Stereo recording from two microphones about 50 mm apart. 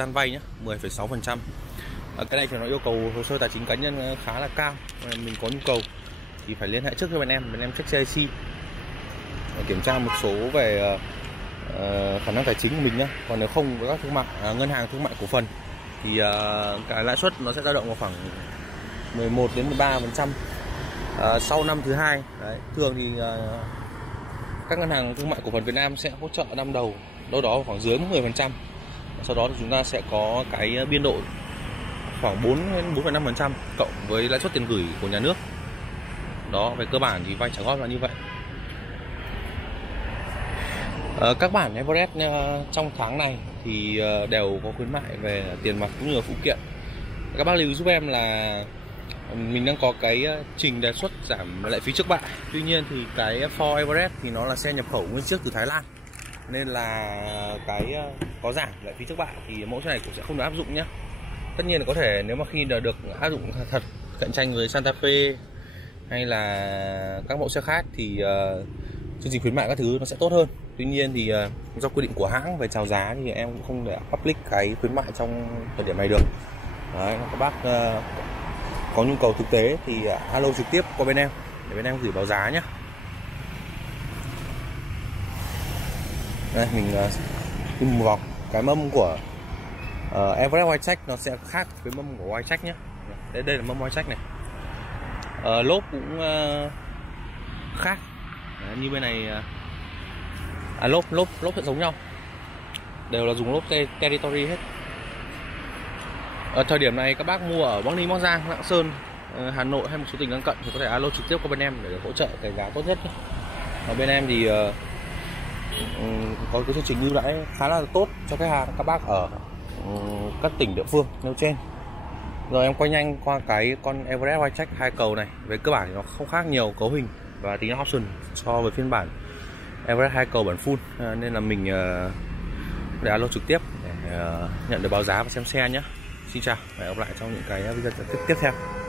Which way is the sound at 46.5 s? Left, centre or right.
Right.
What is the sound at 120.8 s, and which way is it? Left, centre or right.
Speech, right.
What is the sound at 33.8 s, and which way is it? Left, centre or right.
Speech, right.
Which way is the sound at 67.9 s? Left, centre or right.
Right.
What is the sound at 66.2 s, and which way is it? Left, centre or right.
Speech, right.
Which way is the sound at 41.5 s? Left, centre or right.
Right.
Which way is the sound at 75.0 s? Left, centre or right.
Right.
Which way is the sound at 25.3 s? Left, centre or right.
Right.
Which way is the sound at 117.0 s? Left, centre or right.
Right.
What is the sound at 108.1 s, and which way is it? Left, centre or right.
Speech, right.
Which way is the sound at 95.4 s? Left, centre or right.
Right.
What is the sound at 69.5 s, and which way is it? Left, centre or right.
Speech, right.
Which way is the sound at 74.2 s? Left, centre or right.
Right.